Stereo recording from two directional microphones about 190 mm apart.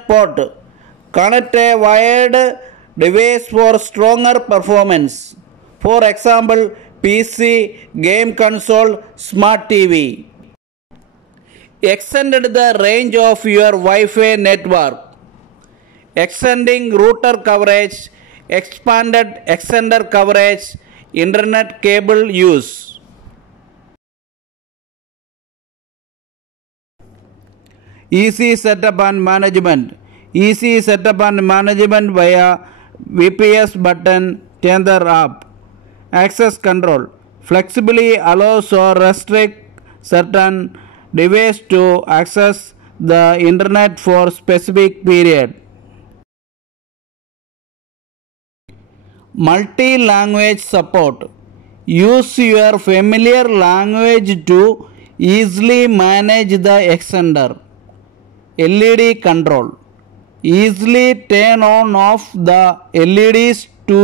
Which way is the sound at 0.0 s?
45° right (ahead or behind).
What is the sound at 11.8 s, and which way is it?
A man's voice, 45° right (ahead or behind).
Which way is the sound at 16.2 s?
45° right (ahead or behind).